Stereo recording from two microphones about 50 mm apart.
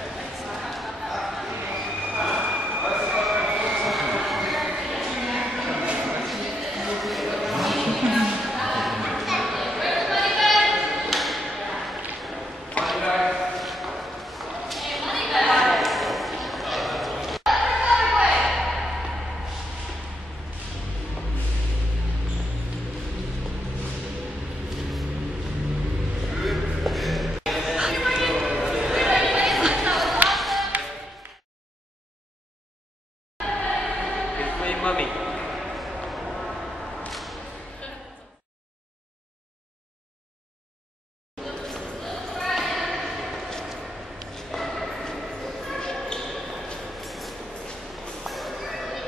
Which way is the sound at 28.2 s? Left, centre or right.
Centre.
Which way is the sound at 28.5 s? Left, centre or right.
Centre.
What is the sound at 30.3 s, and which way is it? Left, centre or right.
Music, centre.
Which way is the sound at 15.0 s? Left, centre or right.
Centre.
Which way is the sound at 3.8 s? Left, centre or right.
Centre.